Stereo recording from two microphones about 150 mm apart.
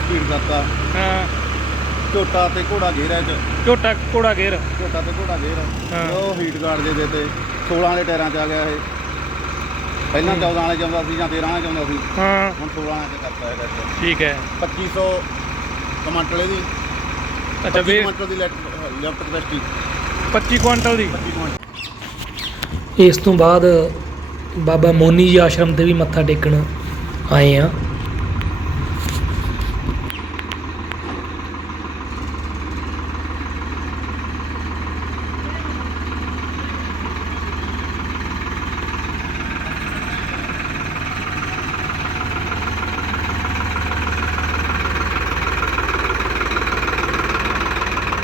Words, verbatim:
ਭੀੜ ਕਰਤਾ। ਹਾਂ ਝੋਟਾ ਤੇ ਘੋੜਾ ਗੇਰ ਹੈ ਚ ਝੋਟਾ ਘੋੜਾ ਗੇਰ ਝੋਟਾ ਤੇ ਘੋੜਾ ਗੇਰ ਉਹ ਹੀਟ ਗਾਰਡ ਦੇ ਤੇ ਸੋਲਾਂ ਦੇ ਟਾਇਰਾਂ 'ਚ ਆ ਗਿਆ ਇਹ। ਪਹਿਲਾਂ ਚੌਦਾਂ ਵਾਲੇ ਚਾਹੁੰਦਾ ਸੀ ਜਾਂ ਤੇਰਾਂ ਵਾਲੇ ਚਾਹੁੰਦਾ ਸੀ। ਹਾਂ ਹੁਣ ਸੋਲਾਂ ਵਾਲੇ 'ਚ ਕਰਤਾ ਹੈਗਾ। ਠੀਕ ਹੈ ਪੱਚੀ ਸੌ ਕੁਆਂਟਲ ਇਹਦੀ। ਅੱਛਾ ਵੀਹ ਕੁਆਂਟਲ ਦੀ ਲਿਫਟ ਕਪੈਸਿਟੀ ਪੱਚੀ ਕੁਆਂਟਲ ਦੀ। ਪੱਚੀ ਕੁਆਂਟਲ। ਇਸ ਤੋਂ ਬਾਅਦ ਬਾਬਾ ਮੋਨੀ ਜੀ ਆਸ਼ਰਮ 'ਤੇ ਵੀ ਮੱਥਾ ਟੇਕਣ ਆਏ ਆ।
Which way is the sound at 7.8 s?
20° left (ahead or behind).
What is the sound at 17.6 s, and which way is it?
A man's voice, 5° left (ahead or behind).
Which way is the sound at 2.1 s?
25° left (ahead or behind).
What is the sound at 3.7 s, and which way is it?
Speech, 10° left (ahead or behind).